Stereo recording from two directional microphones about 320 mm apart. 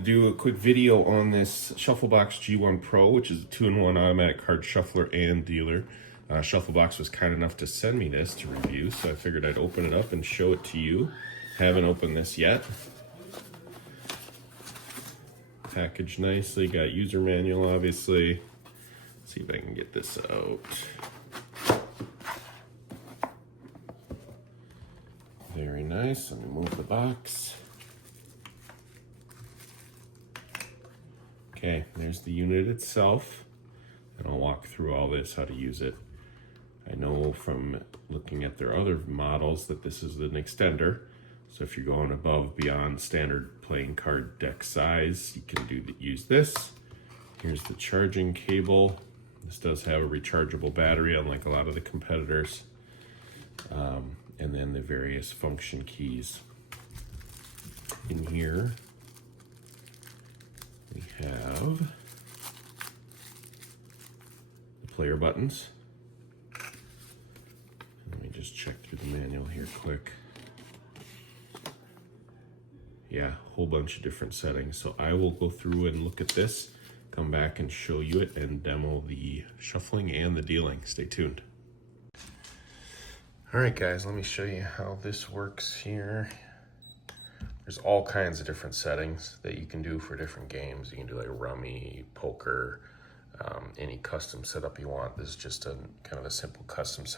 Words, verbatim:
Do a quick video on this Shufflebox G one Pro, which is a two in one automatic card shuffler and dealer. Uh, Shufflebox was kind enough to send me this to review, so I figured I'd open it up and show it to you. Haven't opened this yet. Packaged nicely, got user manual obviously. Let's see if I can get this out. Very nice. Let me move the box. Okay, there's the unit itself, and I'll walk through all this, how to use it. I know from looking at their other models that this is an extender, so if you're going above beyond standard playing card deck size, you can do the, use this. Here's the charging cable. This does have a rechargeable battery, unlike a lot of the competitors. Um, and then the various function keys. In here, we have the player buttons. Let me just check through the manual here quick. Yeah, a whole bunch of different settings. So I will go through and look at this, come back and show you it, and demo the shuffling and the dealing. Stay tuned. All right, guys, let me show you how this works here. There's all kinds of different settings that you can do for different games. You can do like rummy, poker, um, any custom setup you want. This is just a kind of a simple custom setup.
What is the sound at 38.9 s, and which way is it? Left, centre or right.
Speech, right.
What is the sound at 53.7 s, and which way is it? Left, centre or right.
Speech, right.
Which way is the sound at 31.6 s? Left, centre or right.
Right.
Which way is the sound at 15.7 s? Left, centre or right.
Right.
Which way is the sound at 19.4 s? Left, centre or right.
Right.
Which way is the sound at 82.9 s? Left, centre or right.
Centre.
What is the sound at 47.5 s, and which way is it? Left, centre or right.
Speech, centre.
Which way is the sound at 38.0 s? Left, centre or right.
Right.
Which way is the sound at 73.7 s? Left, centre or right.
Right.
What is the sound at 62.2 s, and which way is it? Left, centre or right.
Crumpling, centre.